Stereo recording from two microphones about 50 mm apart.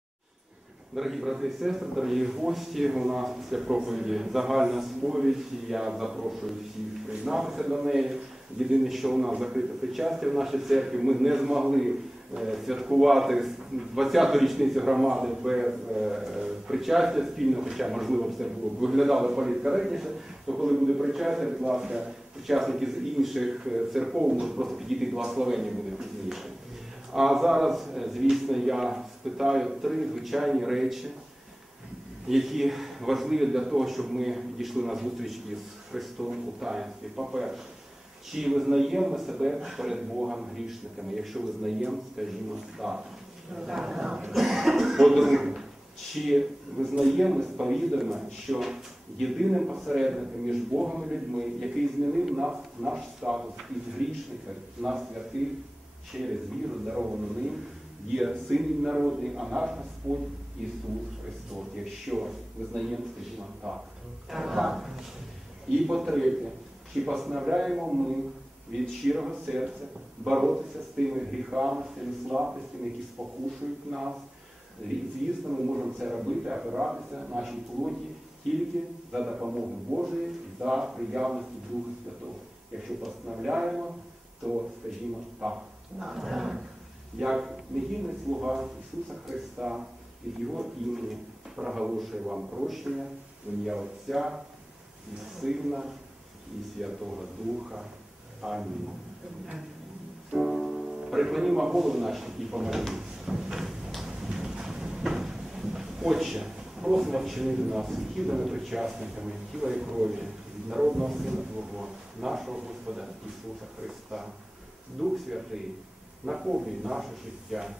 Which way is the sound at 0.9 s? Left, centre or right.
Centre.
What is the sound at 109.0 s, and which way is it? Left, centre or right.
A man's voice, centre.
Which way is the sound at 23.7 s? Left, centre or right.
Centre.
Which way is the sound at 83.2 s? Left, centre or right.
Centre.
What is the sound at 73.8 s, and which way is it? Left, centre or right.
A man's voice, centre.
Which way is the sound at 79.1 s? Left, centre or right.
Centre.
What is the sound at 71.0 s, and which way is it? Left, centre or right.
A man's voice, centre.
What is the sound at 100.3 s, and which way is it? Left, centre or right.
Speech, centre.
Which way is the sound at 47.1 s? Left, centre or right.
Centre.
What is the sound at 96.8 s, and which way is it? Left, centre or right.
A man's voice, centre.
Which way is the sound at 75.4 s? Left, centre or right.
Centre.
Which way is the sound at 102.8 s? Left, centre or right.
Centre.